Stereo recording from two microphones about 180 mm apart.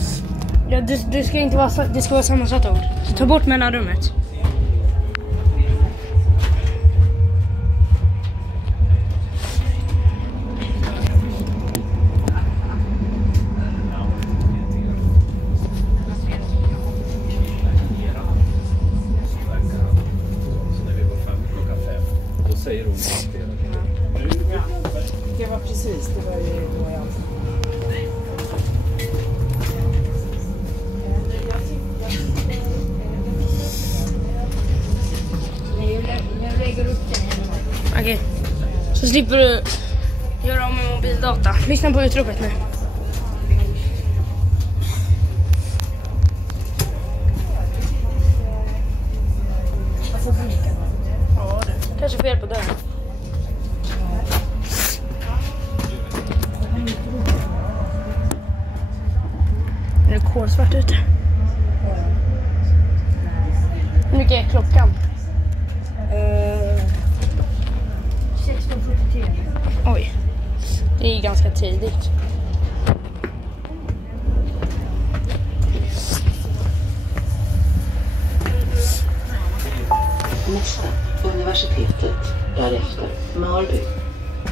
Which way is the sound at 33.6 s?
15° right (ahead or behind).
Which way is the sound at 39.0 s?
45° right (ahead or behind).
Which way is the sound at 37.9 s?
10° right (ahead or behind).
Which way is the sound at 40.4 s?
10° left (ahead or behind).